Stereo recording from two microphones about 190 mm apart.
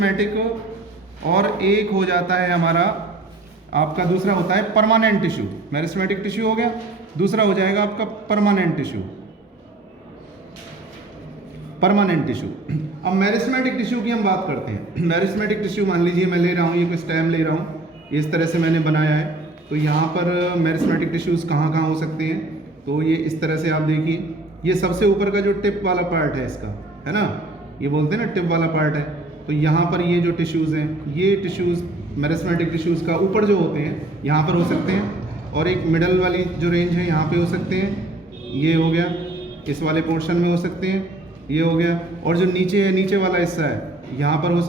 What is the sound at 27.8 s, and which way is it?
A man's voice, 70° right (ahead or behind).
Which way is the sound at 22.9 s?
65° right (ahead or behind).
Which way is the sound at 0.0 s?
65° right (ahead or behind).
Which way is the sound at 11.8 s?
70° right (ahead or behind).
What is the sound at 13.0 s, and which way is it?
A man's voice, 70° right (ahead or behind).